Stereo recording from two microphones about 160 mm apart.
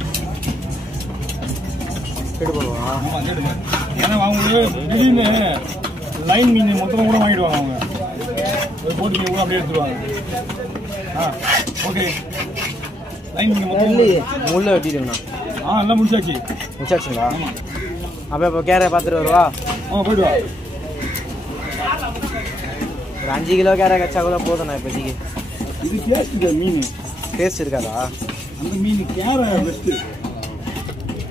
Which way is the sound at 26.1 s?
35° left (ahead or behind).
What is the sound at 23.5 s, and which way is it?
Speech, centre (ahead or behind).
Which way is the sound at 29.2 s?
25° left (ahead or behind).